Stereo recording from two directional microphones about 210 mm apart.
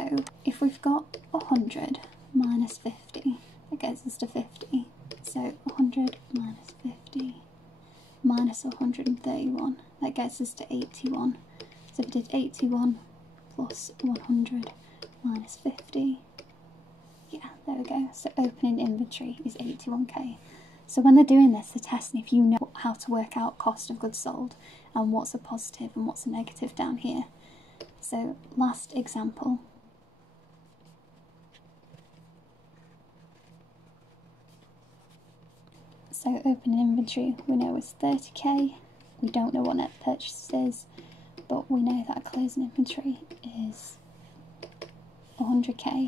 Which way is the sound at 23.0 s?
30° left (ahead or behind).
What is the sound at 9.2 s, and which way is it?
Whispering, 30° left (ahead or behind).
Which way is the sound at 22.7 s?
30° left (ahead or behind).